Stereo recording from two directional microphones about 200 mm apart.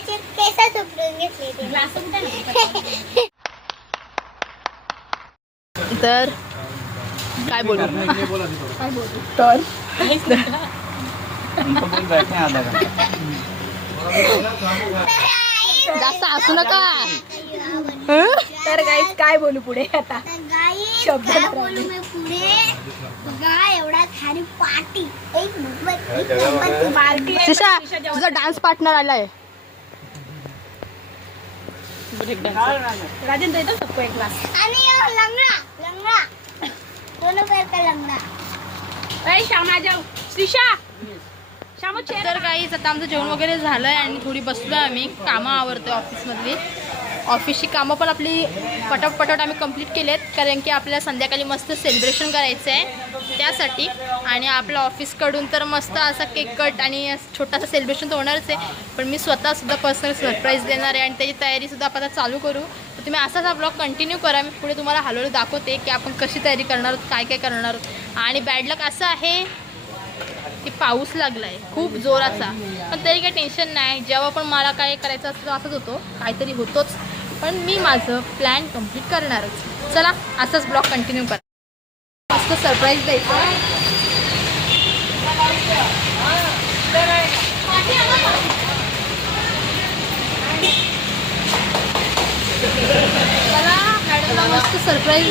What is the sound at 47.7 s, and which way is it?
A woman's voice, 5° left (ahead or behind).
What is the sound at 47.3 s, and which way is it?
A woman's voice, 5° left (ahead or behind).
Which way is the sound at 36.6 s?
40° left (ahead or behind).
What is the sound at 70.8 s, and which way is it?
A woman's voice, centre (ahead or behind).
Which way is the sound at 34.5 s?
40° left (ahead or behind).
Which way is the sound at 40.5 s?
Centre (ahead or behind).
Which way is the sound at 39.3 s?
55° right (ahead or behind).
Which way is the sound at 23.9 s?
45° left (ahead or behind).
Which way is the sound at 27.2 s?
10° left (ahead or behind).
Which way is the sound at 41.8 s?
5° right (ahead or behind).